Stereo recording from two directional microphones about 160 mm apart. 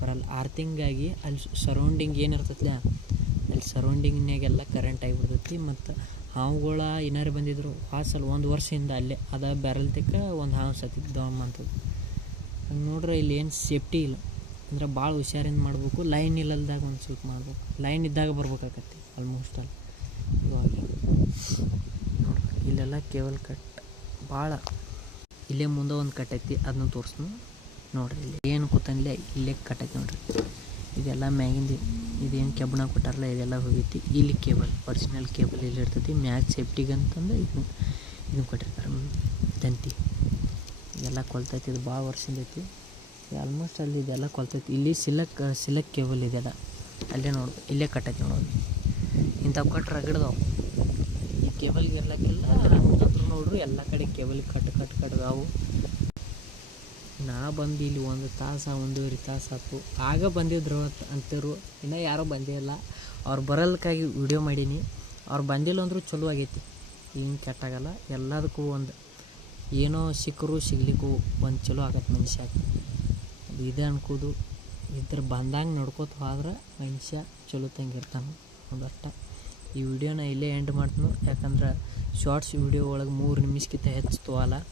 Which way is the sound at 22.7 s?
15° right (ahead or behind).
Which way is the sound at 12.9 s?
40° right (ahead or behind).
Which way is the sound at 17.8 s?
50° right (ahead or behind).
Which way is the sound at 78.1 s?
30° right (ahead or behind).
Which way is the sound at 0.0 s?
45° right (ahead or behind).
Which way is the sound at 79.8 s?
30° right (ahead or behind).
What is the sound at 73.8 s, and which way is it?
Speech, 30° right (ahead or behind).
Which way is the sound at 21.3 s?
30° right (ahead or behind).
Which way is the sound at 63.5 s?
15° right (ahead or behind).